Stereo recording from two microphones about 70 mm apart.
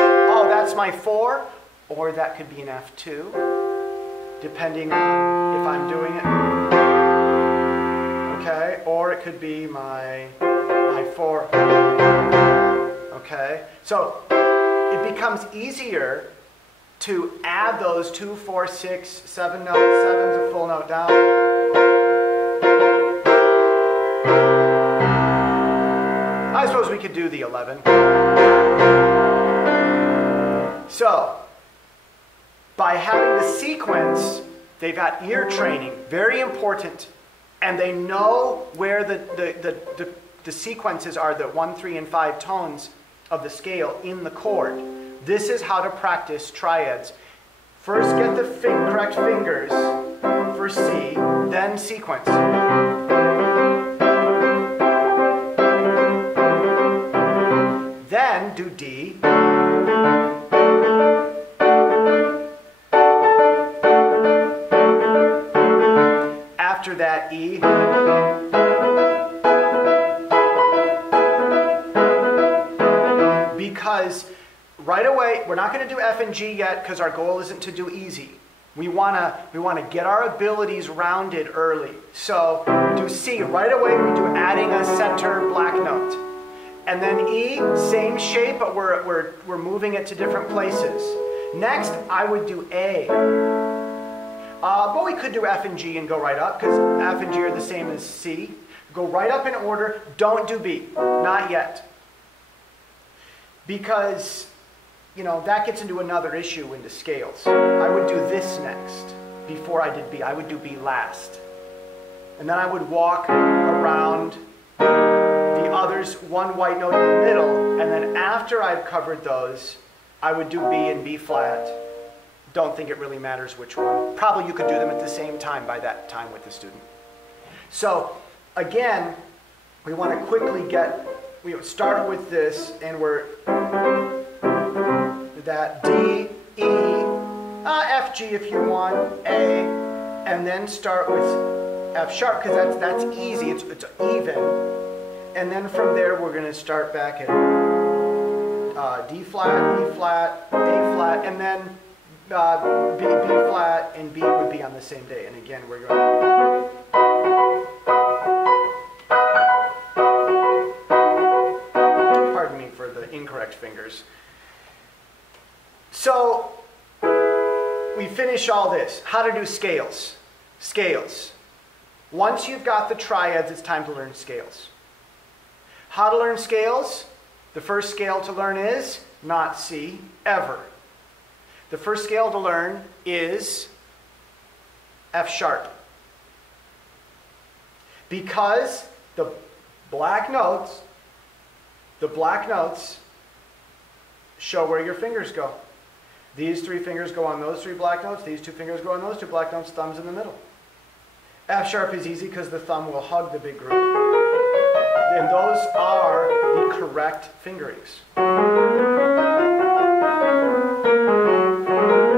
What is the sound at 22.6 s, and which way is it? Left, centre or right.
Music, left.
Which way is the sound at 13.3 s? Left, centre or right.
Centre.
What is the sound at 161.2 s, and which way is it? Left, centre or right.
Music, left.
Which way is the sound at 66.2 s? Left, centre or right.
Centre.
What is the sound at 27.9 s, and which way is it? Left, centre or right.
Music, left.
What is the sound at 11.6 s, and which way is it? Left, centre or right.
Music, left.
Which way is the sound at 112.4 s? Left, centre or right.
Centre.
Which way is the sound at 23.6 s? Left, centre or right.
Left.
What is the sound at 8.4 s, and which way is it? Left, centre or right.
Speech, centre.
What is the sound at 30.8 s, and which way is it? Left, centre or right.
Speech, centre.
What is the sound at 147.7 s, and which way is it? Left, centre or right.
Music, centre.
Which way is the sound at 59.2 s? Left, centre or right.
Centre.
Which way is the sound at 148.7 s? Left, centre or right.
Centre.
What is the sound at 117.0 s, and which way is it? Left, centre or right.
Music, centre.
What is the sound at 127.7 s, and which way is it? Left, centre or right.
Speech, centre.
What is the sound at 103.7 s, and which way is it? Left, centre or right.
Speech, centre.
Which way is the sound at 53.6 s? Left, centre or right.
Centre.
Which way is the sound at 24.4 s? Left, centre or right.
Left.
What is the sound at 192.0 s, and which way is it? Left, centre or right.
Speech, centre.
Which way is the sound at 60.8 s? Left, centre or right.
Centre.